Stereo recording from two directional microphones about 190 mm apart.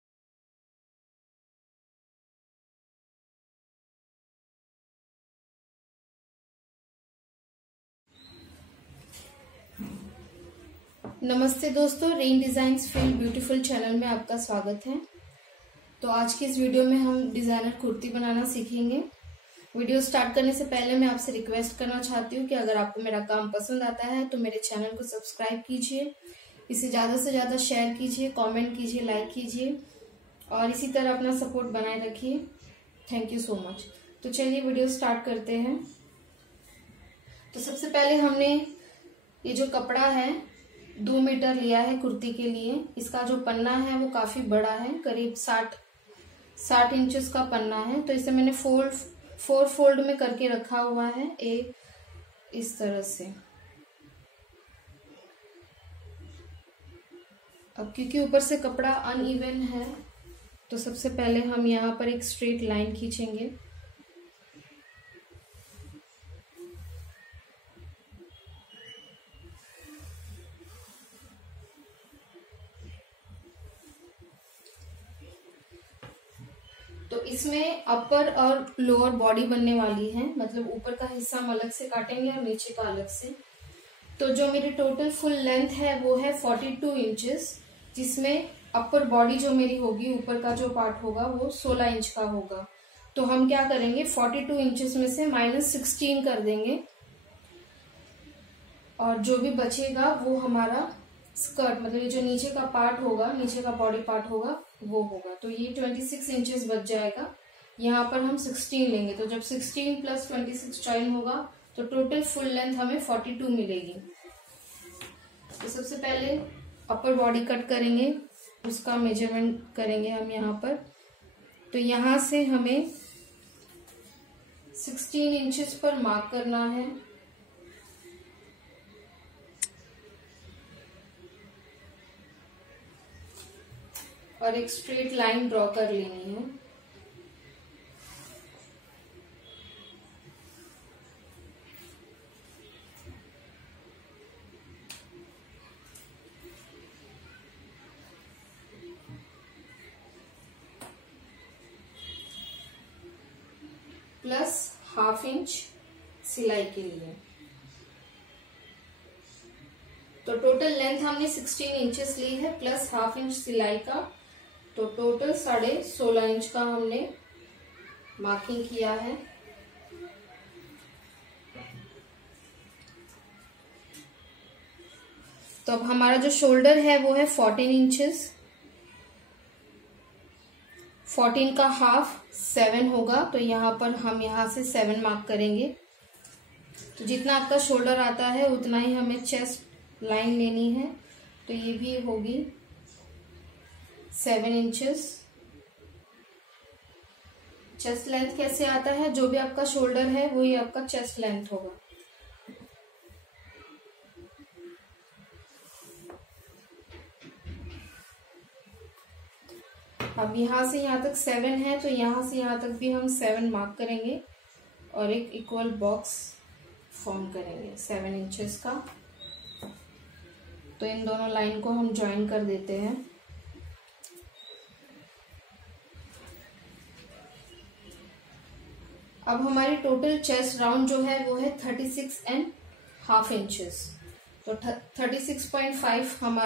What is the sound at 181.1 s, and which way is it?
A woman's voice, 40° right (ahead or behind).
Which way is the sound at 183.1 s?
40° right (ahead or behind).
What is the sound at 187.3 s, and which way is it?
A woman's voice, 40° right (ahead or behind).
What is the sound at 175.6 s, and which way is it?
A woman's voice, 40° right (ahead or behind).